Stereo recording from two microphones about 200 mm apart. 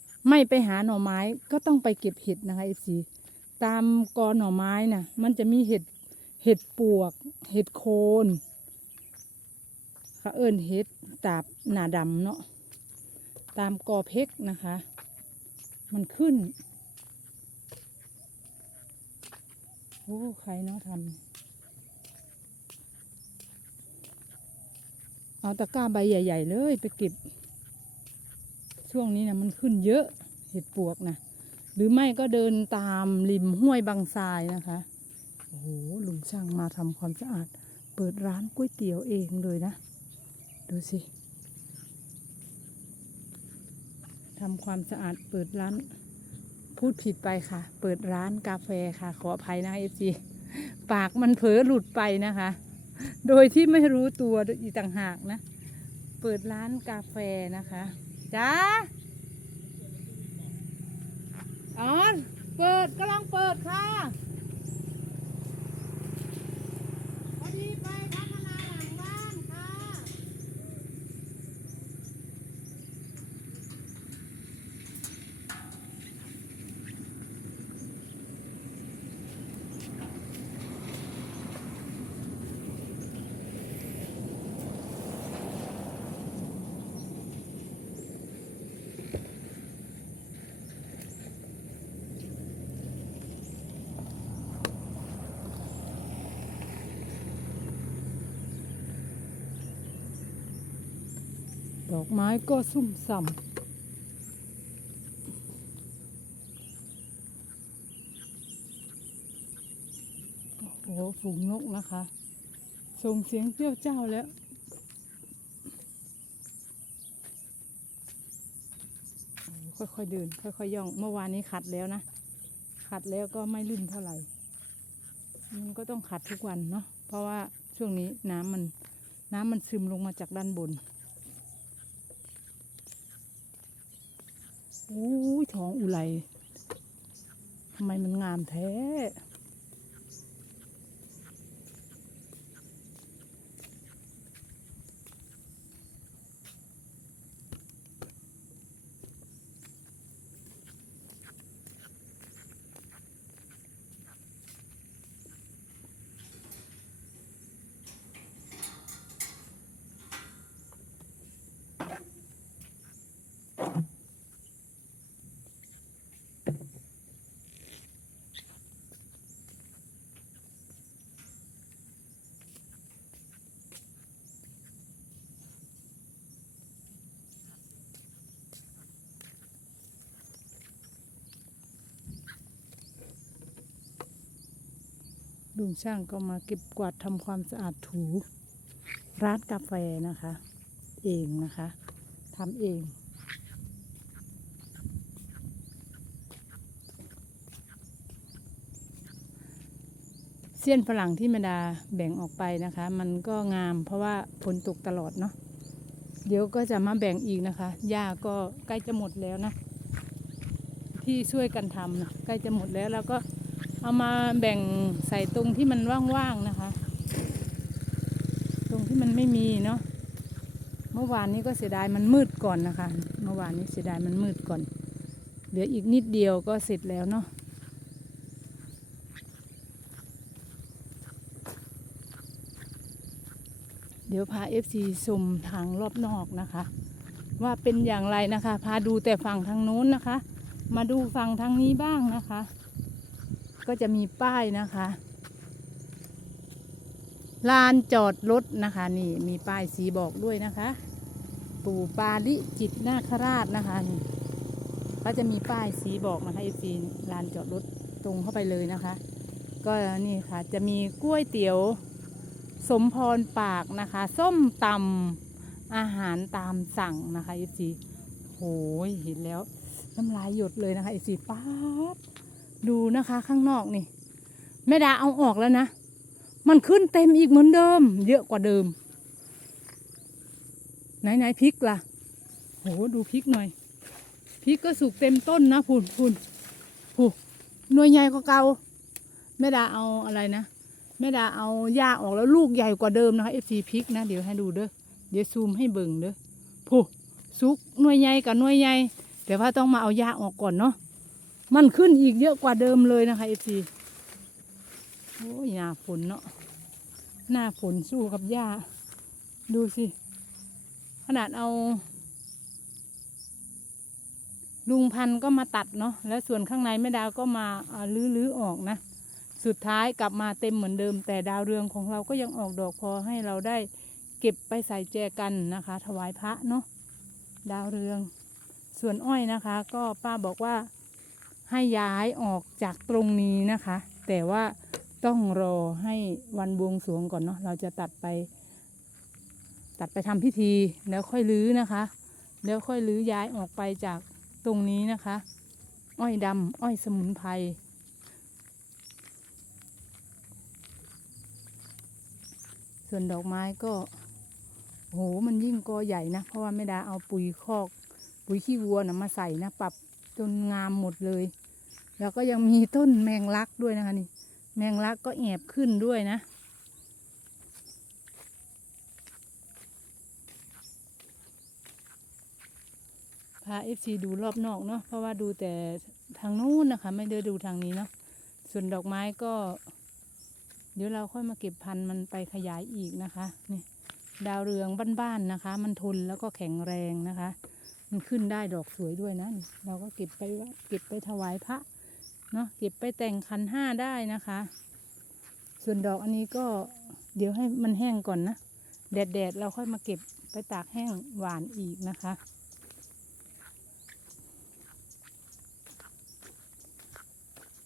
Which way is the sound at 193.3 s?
5° right (ahead or behind).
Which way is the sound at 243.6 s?
15° left (ahead or behind).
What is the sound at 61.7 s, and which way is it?
Speech, 40° right (ahead or behind).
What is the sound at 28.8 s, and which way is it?
Speech, 30° right (ahead or behind).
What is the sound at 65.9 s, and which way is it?
Vehicle, 10° right (ahead or behind).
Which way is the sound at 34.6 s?
35° left (ahead or behind).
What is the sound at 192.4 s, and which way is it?
Speech, 15° left (ahead or behind).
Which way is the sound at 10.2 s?
30° right (ahead or behind).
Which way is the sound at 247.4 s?
Centre (ahead or behind).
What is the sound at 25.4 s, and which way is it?
Speech, 25° right (ahead or behind).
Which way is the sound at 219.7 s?
60° left (ahead or behind).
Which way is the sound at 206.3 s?
15° left (ahead or behind).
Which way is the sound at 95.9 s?
35° right (ahead or behind).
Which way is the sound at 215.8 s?
5° left (ahead or behind).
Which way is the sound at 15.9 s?
30° right (ahead or behind).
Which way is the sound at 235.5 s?
15° left (ahead or behind).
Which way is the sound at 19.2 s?
Centre (ahead or behind).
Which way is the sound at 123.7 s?
5° left (ahead or behind).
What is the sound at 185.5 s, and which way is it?
Speech, centre (ahead or behind).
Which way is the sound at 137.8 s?
10° left (ahead or behind).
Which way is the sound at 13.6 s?
30° right (ahead or behind).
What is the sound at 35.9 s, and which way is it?
A woman's voice, 20° left (ahead or behind).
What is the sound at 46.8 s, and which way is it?
Speech, 25° left (ahead or behind).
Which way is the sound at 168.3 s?
30° left (ahead or behind).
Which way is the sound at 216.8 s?
35° left (ahead or behind).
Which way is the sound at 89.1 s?
45° right (ahead or behind).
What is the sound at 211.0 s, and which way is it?
Speech, 5° left (ahead or behind).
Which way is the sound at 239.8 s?
10° left (ahead or behind).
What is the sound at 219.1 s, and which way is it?
Speech, 5° left (ahead or behind).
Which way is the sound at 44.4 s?
40° left (ahead or behind).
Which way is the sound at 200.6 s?
Centre (ahead or behind).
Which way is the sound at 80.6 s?
60° right (ahead or behind).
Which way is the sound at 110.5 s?
20° left (ahead or behind).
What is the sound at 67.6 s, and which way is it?
Vehicle, 15° left (ahead or behind).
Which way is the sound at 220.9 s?
15° left (ahead or behind).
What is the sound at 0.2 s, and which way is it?
Speech, 5° right (ahead or behind).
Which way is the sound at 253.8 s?
30° right (ahead or behind).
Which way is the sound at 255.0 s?
15° left (ahead or behind).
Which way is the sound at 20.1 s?
20° right (ahead or behind).